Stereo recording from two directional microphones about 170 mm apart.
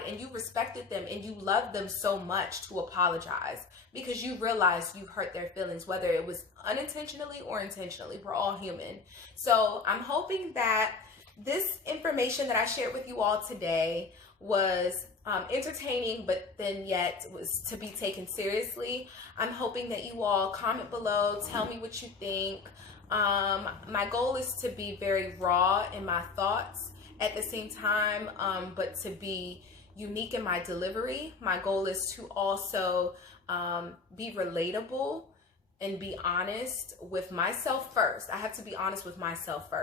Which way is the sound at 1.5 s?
20° right (ahead or behind).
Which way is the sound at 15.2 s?
20° right (ahead or behind).